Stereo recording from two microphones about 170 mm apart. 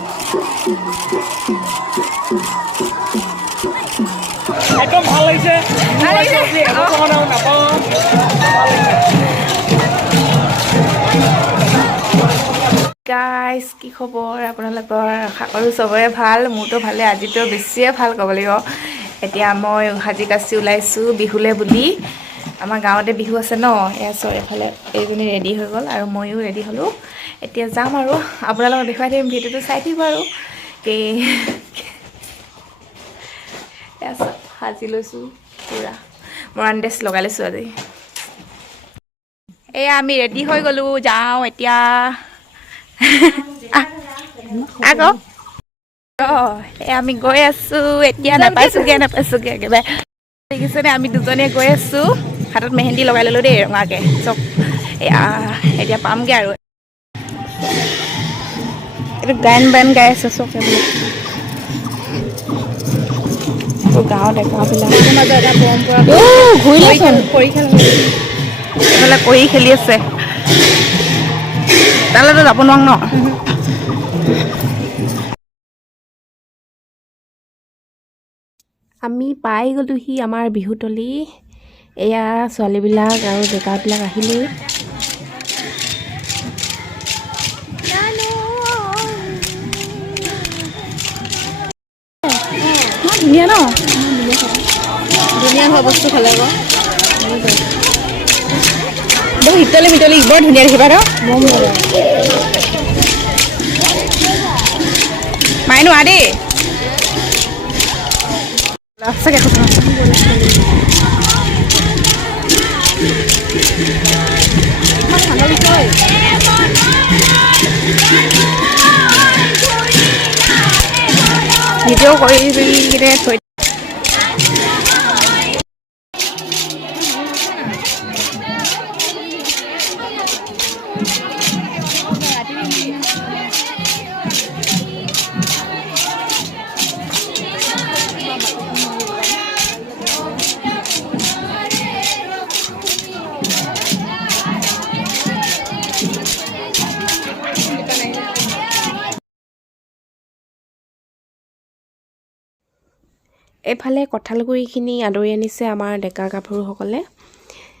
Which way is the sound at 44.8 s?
Centre (ahead or behind).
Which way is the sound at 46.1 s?
5° left (ahead or behind).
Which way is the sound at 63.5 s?
5° right (ahead or behind).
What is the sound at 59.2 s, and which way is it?
A woman's voice, 10° right (ahead or behind).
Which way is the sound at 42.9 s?
Centre (ahead or behind).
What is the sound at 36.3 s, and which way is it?
A woman's voice, 10° right (ahead or behind).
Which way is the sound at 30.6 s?
10° right (ahead or behind).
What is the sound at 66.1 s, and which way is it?
Speech, 20° right (ahead or behind).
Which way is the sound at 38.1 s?
5° right (ahead or behind).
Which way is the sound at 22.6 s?
5° right (ahead or behind).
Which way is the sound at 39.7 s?
5° left (ahead or behind).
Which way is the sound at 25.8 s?
10° right (ahead or behind).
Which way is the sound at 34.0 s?
5° left (ahead or behind).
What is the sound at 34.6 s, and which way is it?
Speech, 15° left (ahead or behind).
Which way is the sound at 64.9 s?
55° right (ahead or behind).